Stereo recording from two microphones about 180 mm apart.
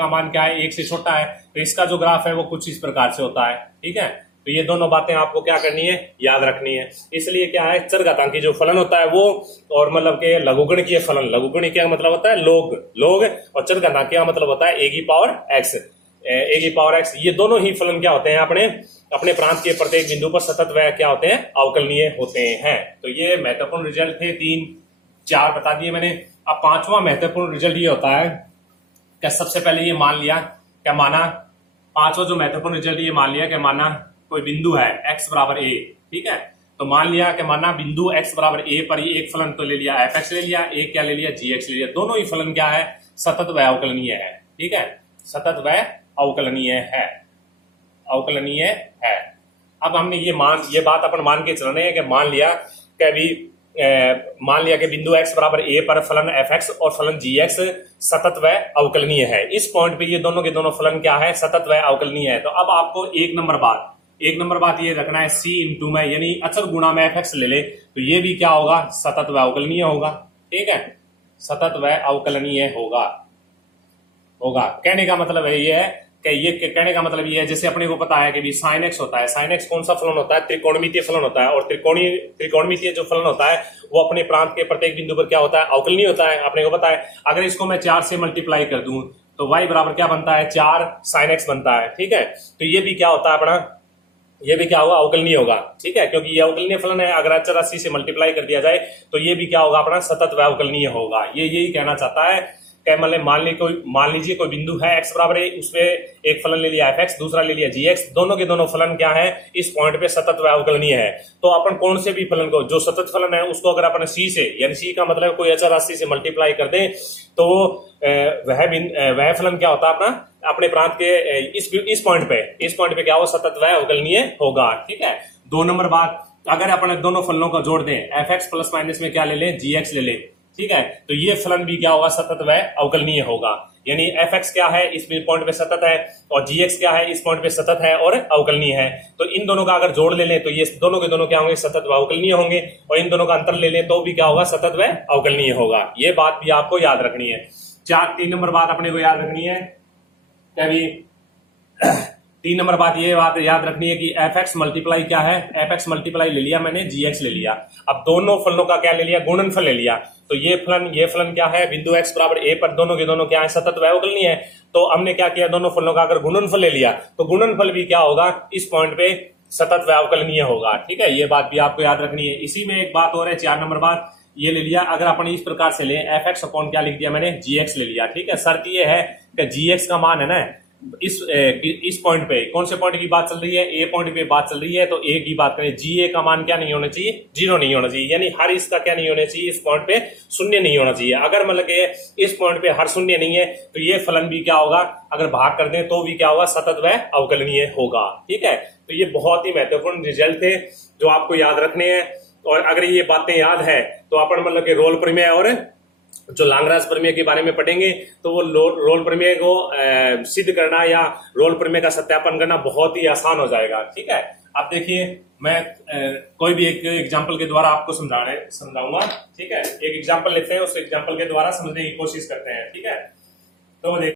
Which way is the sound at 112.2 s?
40° left (ahead or behind).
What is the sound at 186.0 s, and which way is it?
Speech, 25° left (ahead or behind).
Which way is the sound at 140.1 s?
40° left (ahead or behind).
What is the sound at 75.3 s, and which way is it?
Speech, 35° left (ahead or behind).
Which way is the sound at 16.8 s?
45° left (ahead or behind).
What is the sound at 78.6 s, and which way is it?
Speech, 30° left (ahead or behind).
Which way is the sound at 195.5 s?
45° left (ahead or behind).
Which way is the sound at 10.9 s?
50° left (ahead or behind).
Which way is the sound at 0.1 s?
30° left (ahead or behind).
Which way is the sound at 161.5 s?
45° left (ahead or behind).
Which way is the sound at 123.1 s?
40° left (ahead or behind).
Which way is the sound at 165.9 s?
35° left (ahead or behind).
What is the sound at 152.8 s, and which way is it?
A man's voice, 20° left (ahead or behind).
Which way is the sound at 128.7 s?
25° left (ahead or behind).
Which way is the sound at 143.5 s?
40° left (ahead or behind).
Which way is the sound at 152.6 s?
30° left (ahead or behind).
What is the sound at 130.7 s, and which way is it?
A man's voice, 35° left (ahead or behind).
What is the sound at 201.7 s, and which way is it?
A man's voice, 55° left (ahead or behind).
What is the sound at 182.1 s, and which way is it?
Speech, 30° left (ahead or behind).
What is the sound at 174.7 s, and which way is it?
Speech, 30° left (ahead or behind).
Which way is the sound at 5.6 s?
50° left (ahead or behind).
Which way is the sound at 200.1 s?
55° left (ahead or behind).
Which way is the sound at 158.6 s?
45° left (ahead or behind).